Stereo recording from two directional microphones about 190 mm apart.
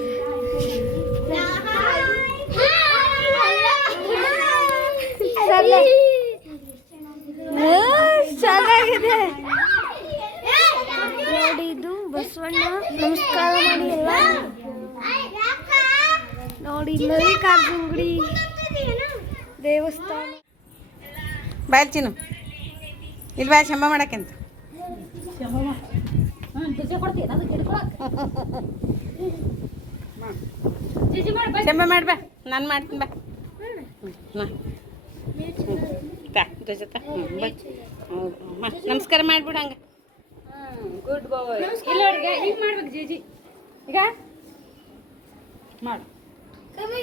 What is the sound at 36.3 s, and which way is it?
A woman's voice, 45° right (ahead or behind).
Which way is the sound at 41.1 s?
30° right (ahead or behind).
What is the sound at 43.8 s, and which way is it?
A child's voice, 15° right (ahead or behind).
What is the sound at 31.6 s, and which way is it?
A woman's voice, 15° right (ahead or behind).